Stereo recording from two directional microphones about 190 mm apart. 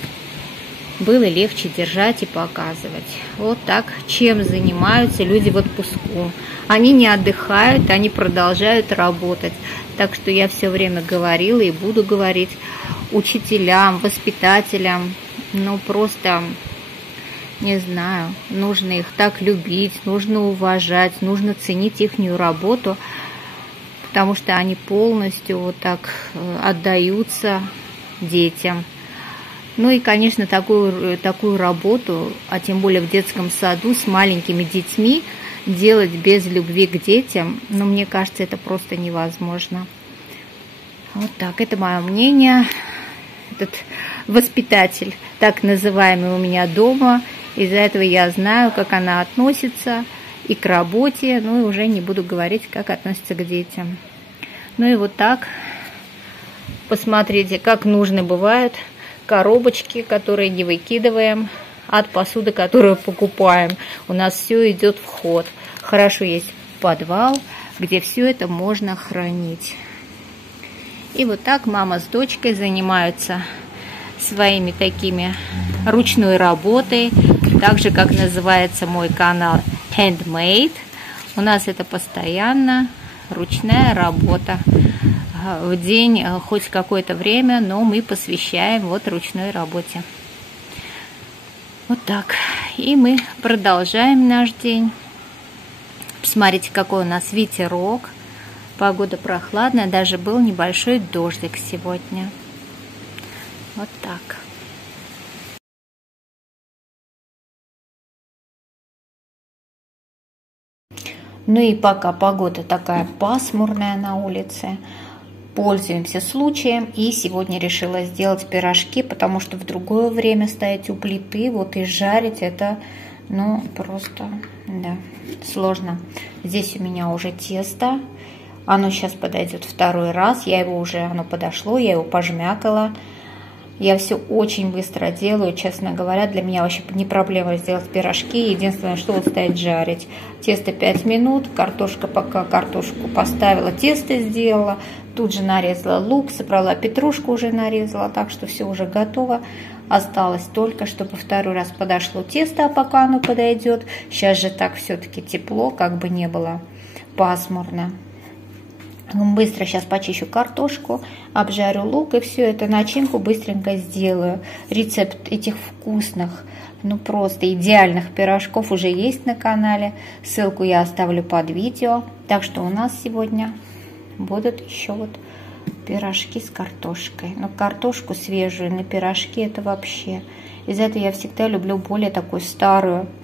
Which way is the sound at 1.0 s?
Centre (ahead or behind).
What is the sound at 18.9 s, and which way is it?
Speech, 15° right (ahead or behind).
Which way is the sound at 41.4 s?
15° right (ahead or behind).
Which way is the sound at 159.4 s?
Centre (ahead or behind).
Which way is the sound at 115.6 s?
5° right (ahead or behind).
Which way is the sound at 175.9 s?
5° right (ahead or behind).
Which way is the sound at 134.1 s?
Centre (ahead or behind).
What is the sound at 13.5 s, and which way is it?
Speech, 15° right (ahead or behind).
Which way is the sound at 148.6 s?
Centre (ahead or behind).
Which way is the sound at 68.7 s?
15° right (ahead or behind).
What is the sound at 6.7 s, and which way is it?
Speech, 5° right (ahead or behind).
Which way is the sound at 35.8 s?
15° right (ahead or behind).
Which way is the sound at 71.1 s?
20° right (ahead or behind).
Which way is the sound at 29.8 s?
10° right (ahead or behind).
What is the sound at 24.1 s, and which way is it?
Speech, 15° right (ahead or behind).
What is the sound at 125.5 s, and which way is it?
A woman's voice, centre (ahead or behind).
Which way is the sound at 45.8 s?
10° right (ahead or behind).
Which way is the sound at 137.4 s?
Centre (ahead or behind).